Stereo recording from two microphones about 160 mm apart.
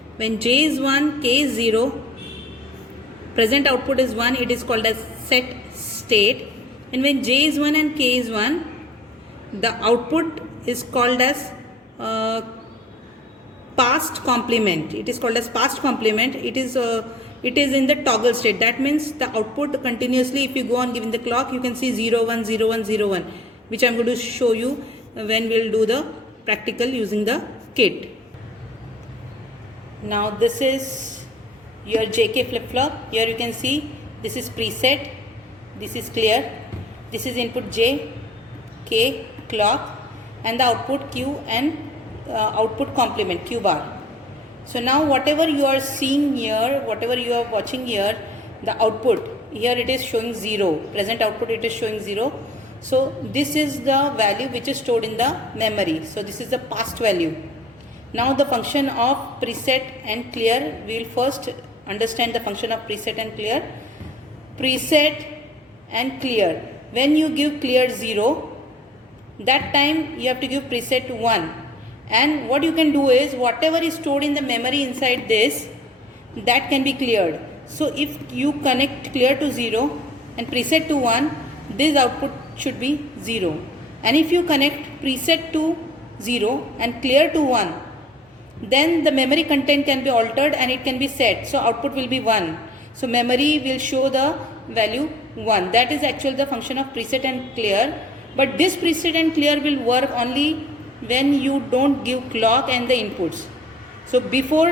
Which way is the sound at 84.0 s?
50° right (ahead or behind).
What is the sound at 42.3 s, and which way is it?
A woman's voice, 50° right (ahead or behind).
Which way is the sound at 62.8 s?
50° right (ahead or behind).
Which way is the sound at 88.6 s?
55° right (ahead or behind).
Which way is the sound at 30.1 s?
55° right (ahead or behind).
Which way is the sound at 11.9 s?
40° right (ahead or behind).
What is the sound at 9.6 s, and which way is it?
A woman's voice, 40° right (ahead or behind).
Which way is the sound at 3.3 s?
35° right (ahead or behind).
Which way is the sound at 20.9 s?
35° right (ahead or behind).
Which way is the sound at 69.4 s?
50° right (ahead or behind).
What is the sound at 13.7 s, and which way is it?
A woman's voice, 35° right (ahead or behind).